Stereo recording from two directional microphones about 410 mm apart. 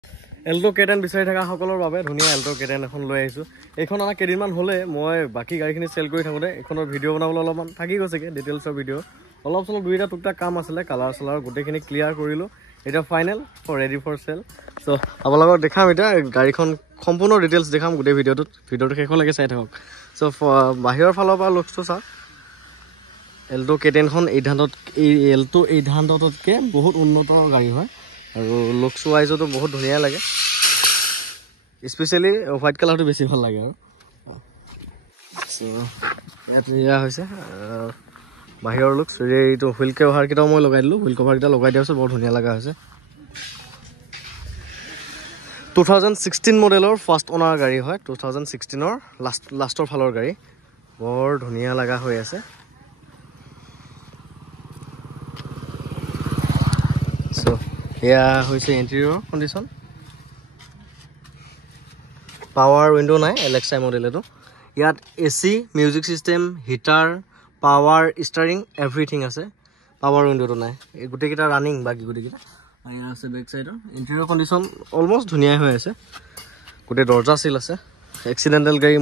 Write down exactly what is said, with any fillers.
Alto K ten বিচাৰি থকা সকলৰ বাবে ধুনীয়া এল্টো কেটেন এখন লৈ আহিছোঁ। এইখন আমাৰ কেইদিনমান হ'লে মই বাকী গাড়ীখিনি চেল কৰি থাকোঁতে এইখনৰ ভিডিঅ' বনাবলৈ অলপমান থাকি গৈছেগৈ, ডিটেইলছৰ ভিডিঅ' অলপ চলপ দুইটা টুকটা কাম আছিলে, কালাৰ চালাৰ গোটেইখিনি ক্লিয়াৰ কৰিলোঁ। এতিয়া final for ready for cell. চ' আপোনালোকক দেখাম এতিয়া গাড়ীখন সম্পূৰ্ণ ডিটেইলছ দেখাম গোটেই ভিডিঅ'টোত, ভিডিঅ'টো শেষলৈকে চাই থাকক। চ' বাহিৰৰ ফালৰ পৰা লুকছটো চাওক। এল্টো কেটেনখন এইট হাণ্ড্ৰেড এই এল্টো এইট হাণ্ড্ৰেডতকৈ বহুত উন্নত গাড়ী হয় আৰু লুকছ ৱাইজতো বহুত ধুনীয়া লাগে, স্পেচিয়েলি হোৱাইট কালাৰটো বেছি ভাল লাগে আৰু। ইয়াত এয়া হৈছে বাহিৰৰ লুকছ। এইটো হুইল কভাৰকেইটাও মই লগাই দিলোঁ, হুইল কভাৰকেইটা লগাই দিয়া হৈছে বৰ ধুনীয়া লগা হৈছে। টু থাউজেণ্ড ছিক্সটিন মডেলৰ ফাৰ্ষ্ট অনাৰ গাড়ী হয়, টু থাউজেণ্ড ছিক্সটিনৰ লাষ্ট লাষ্টৰ ফালৰ গাড়ী, বৰ ধুনীয়া লগা হৈ আছে। চ' এয়া হৈছে ইণ্টেৰিয়ৰ কণ্ডিশ্যন। পাৱাৰ উইণ্ডো নাই, এলেক্সাই মডেল এইটো। ইয়াত এ C, music system, heater, power steering everything আছে। পাৱাৰ উইণ্ডোটো নাই, এই গোটেইকেইটা ৰানিং বাকী গোটেইকেইটা। এয়া আছে বেক চাইডৰ ইণ্টেৰিয়ৰ কণ্ডিশ্যন অলমষ্ট ধুনীয়াই হৈ আছে, গোটেই দৰ্জা চিল আছে। এক্সিডেণ্টেল গাড়ী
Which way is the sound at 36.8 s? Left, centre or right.
Centre.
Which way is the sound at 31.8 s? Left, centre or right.
Centre.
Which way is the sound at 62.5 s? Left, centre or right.
Centre.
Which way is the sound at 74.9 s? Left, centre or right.
Centre.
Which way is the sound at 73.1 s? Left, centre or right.
Right.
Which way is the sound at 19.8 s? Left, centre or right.
Centre.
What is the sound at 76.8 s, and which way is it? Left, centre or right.
Speech, centre.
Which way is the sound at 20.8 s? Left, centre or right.
Centre.